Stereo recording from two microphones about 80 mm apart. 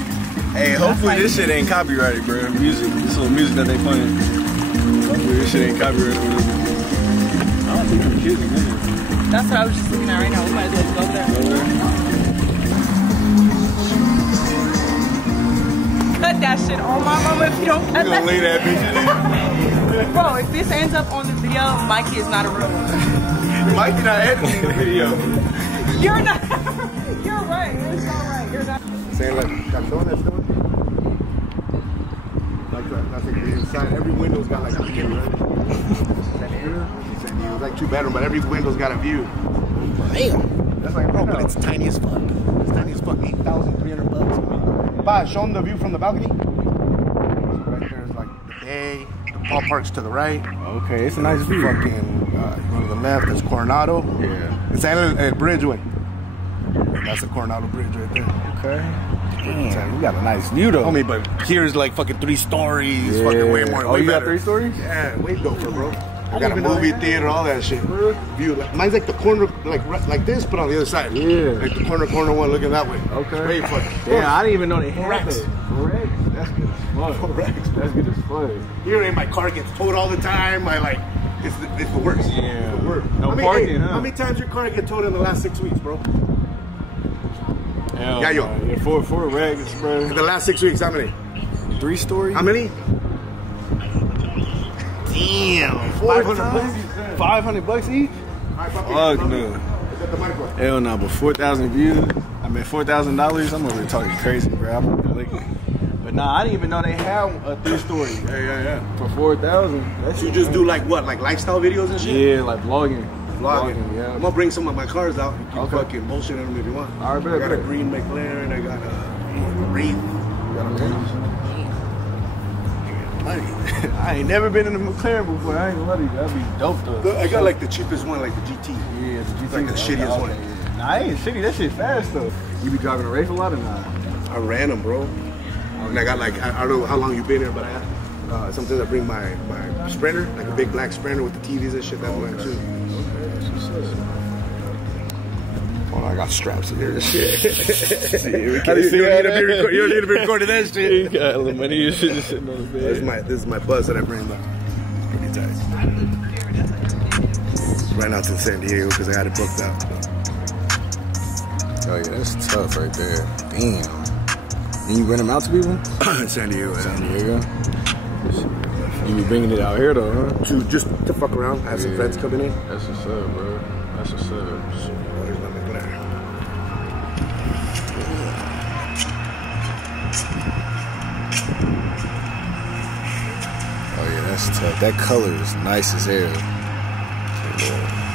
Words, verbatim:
Hey, hopefully this shit ain't copyrighted, bro. Music, this little music that they playing. Hopefully this shit ain't copyrighted. I don't think the kids in here. That's what I was just looking at right now. We might as well go over there. Go there. Cut that shit on my mama if you don't cut that. You gonna lay that bitch in? Bro, if this ends up on the video, Mikey is not a real one. Mikey not editing the video. You're not. You're right. It's all right. You're not. Saying like, got throwing that stuff. Like, I think the inside, every window's got like a view, right? It was like two bedroom, but every window's got a view. Damn. That's like, bro, but it's tiny as fuck. It's tiny as fuck. eight thousand three hundred bucks. But show them the view from the balcony. So right there's like the bay, the ballpark's to the right. Okay, it's a nice view. Fucking, uh, to the left, there's Coronado. Yeah. It's at a Bridgeway. That's the Coronado Bridge right there. Okay. Damn, you got a nice view though. Homie, but here's like fucking three stories. Yeah. Fucking way more. Oh, way you better. Got three stories? Yeah, way doper, bro. I got a movie theater, all that shit. View. Like, mine's like the corner, like like this, but on the other side. Yeah. Like the corner, corner one, looking that way. Okay. Way fucking. Yeah, I didn't even know they had that. Correct. That's good as fuck. Correct. That's good as fuck. Here, ain't my car gets towed all the time. I like, it's the, it's the worst. Yeah. It's the worst. No I mean, parking, hey, huh? How many times your car get towed in the last six weeks, bro? Hell, yeah, yo. Yeah, four, four rags, bro. In the last six weeks, how many? Three stories. How many? Damn. Five hundred bucks. Five hundred bucks each. Right, fuck no. Hell no, but four thousand views. I mean, four thousand dollars. I'm over here talking crazy, bro. I'm licking. But nah, I didn't even know they had a three story. Yeah, yeah, yeah. For four thousand. So you just do like what, like lifestyle videos and shit? Yeah, like vlogging. Vlogging. Vlogging, yeah. I'm gonna bring some of my cars out. You can okay. fucking bullshit on them if you want. All right, I got a green McLaren. I got a Wraith. You got a Wraith? I ain't never been in a McLaren before. I ain't gonna lie to you. That'd be dope though. I got like the cheapest one, like the G T. Yeah, the G T. Like the shittiest one. Yeah. Nah, I ain't shitty. That shit fast though. You be driving a Wraith a lot or not? I ran them, bro. And I got like, I, I don't know how long you've been here, but I have, uh, sometimes I bring my, my Sprinter, like a big black Sprinter with the T Vs and shit. That's one too. Oh, I got straps in here. Shit. See, we can't see you, don't need to be record, you don't need to be recording that shit. You got a little money. You should just sitting on the bed. This is my, this is my bus that I bring though. Pretty tight. Ran out to San Diego because I had it booked out. Oh yeah, that's tough right there. Damn. And you rent them out to people? San Diego. San Diego. You be bringing it out here though, huh? To just to fuck around. I have yeah. some friends coming in. That's what's up, bro. That's what's up. Oh yeah, that's tough. That color is nice as hell.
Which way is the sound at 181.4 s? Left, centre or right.
Centre.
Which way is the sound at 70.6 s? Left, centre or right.
Centre.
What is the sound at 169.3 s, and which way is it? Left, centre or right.
Speech, centre.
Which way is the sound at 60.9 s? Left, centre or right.
Centre.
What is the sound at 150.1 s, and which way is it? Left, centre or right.
Speech, right.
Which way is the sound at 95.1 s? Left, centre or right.
Centre.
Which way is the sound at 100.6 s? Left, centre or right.
Centre.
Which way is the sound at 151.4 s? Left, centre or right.
Centre.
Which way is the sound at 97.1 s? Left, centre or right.
Centre.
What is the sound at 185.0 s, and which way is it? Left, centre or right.
Speech, right.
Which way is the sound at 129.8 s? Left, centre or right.
Centre.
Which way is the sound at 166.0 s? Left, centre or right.
Right.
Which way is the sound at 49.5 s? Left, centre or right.
Centre.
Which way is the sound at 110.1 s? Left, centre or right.
Right.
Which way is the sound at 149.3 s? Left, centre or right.
Centre.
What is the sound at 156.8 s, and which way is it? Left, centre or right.
Music, centre.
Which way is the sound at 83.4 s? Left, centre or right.
Centre.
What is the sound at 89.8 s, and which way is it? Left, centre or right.
Speech, left.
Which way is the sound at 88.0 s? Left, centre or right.
Centre.